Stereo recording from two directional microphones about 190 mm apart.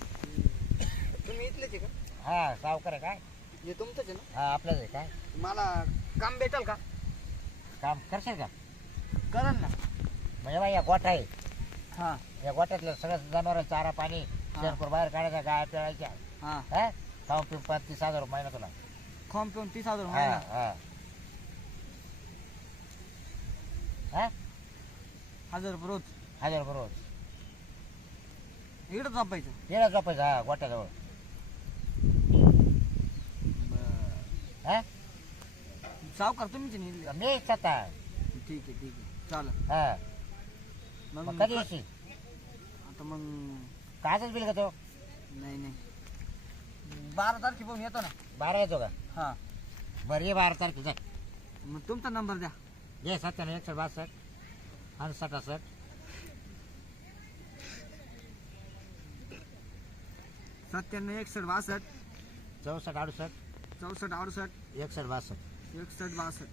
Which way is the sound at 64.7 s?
15° right (ahead or behind).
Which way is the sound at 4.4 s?
10° right (ahead or behind).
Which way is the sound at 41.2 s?
10° right (ahead or behind).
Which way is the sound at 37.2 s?
15° right (ahead or behind).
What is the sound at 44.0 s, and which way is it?
Speech, 10° right (ahead or behind).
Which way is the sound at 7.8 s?
10° right (ahead or behind).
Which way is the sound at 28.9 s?
5° left (ahead or behind).